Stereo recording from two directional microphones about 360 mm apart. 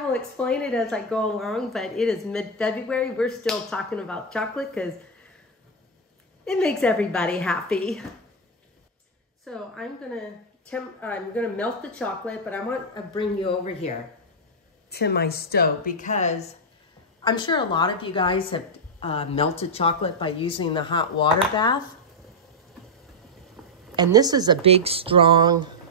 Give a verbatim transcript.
I'll explain it as I go along, but it is mid-February. We're still talking about chocolate because it makes everybody happy. So I'm gonna temp I'm gonna melt the chocolate, but I want to bring you over here to my stove because I'm sure a lot of you guys have uh, melted chocolate by using the hot water bath. And this is a big, strong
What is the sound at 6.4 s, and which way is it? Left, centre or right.
Speech, centre.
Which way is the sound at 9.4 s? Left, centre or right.
Centre.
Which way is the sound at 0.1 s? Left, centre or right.
Centre.